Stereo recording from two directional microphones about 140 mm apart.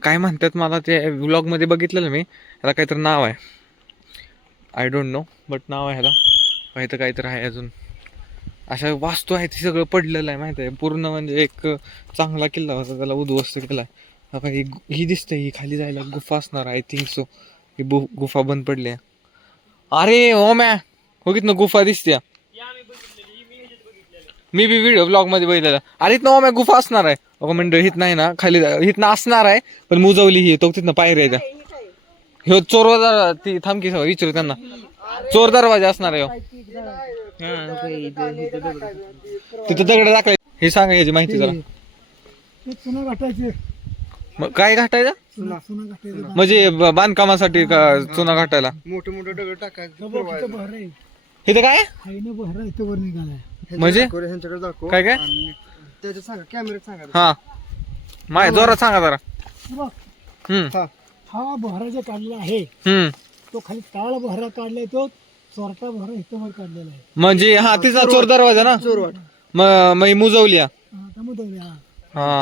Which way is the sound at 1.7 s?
35° right (ahead or behind).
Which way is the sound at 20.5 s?
35° right (ahead or behind).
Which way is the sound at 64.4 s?
55° right (ahead or behind).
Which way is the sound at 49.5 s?
90° right.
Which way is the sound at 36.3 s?
65° left (ahead or behind).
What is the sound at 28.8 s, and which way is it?
Speech, 10° right (ahead or behind).